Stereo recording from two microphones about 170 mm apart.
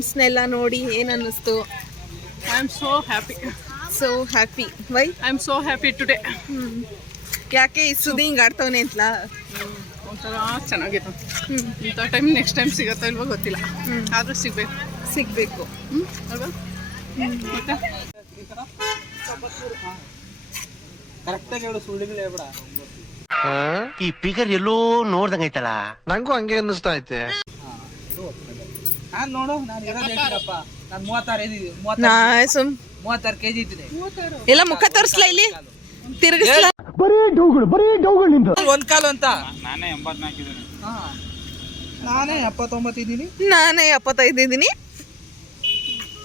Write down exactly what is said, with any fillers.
ಸ್ನೆಲ್ಲ ನೋಡಿ ಏನು ಅನ್ನಿಸ್ತು? I am so happy so happy why I am so happy today. ಹ್ಞೂ ಯಾಕೆ ಈ ಸುದ್ದಿ ಹಿಂಗೆ ಆಡ್ತವನೆ ಅಂತಲಾ? ಒಂಥರ ಚೆನ್ನಾಗಿತ್ತು. ಹ್ಞೂ ಇಂಥ ಟೈಮ್ ನೆಕ್ಸ್ಟ್ ಟೈಮ್ ಸಿಗುತ್ತೋ ಇಲ್ವೋ ಗೊತ್ತಿಲ್ಲ, ಆದರೂ ಸಿಗಬೇಕು ಸಿಗಬೇಕು ಹ್ಞೂ ಅಲ್ವಾ? ಮತ್ತೆ ಕರೆಕ್ಟಾಗಿ ಹೇಳು, ಸುಳ್ಳುಗಳು ಹೇಳ್ಬೇಡ. ಈ ಪಿಗರ್ ಎಲ್ಲೋ ನೋಡ್ದಂಗೈತಲ್ಲ, ನಂಗೂ ಹಂಗೆ ಅನ್ನಿಸ್ತಾ ಐತೆ. ನಾನು ನೋಡು, ನಾನು ಇರೋದೇಪ್ಪ, ನಾನು ಮೂವತ್ತಾರು ಇದ್ದೀವಿ, ಮೂವತ್ತಾರು ಕೆಜಿ ಇದ್ದೀನಿ. ಎಲ್ಲ ಮುಖ ತೋರಿಸ್ಲಾ ಇಲ್ಲಿ, ತಿರುಗಿಸ್ಲಾ? ಬರೀ ಡೌಗಳು ಬರೀ ಡೌಗಳು ನಿಂದು. ಒಂದ್ ಕಾಲು ಅಂತ ನಾನೇ ಎಂಬತ್ನಾಲ್ಕು ಇದ್ದೀನಿ. ನಾನೇ ಎಪ್ಪತ್ತೊಂಬತ್ತು ಇದ್ದೀನಿ. ನಾನೇ ಎಪ್ಪತ್ತೈದು ಇದ್ದೀನಿ.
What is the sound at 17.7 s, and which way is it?
A man's voice, 20° right (ahead or behind).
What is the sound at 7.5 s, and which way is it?
Speech, 10° left (ahead or behind).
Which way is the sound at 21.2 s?
20° right (ahead or behind).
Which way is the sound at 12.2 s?
15° right (ahead or behind).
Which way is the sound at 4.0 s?
20° left (ahead or behind).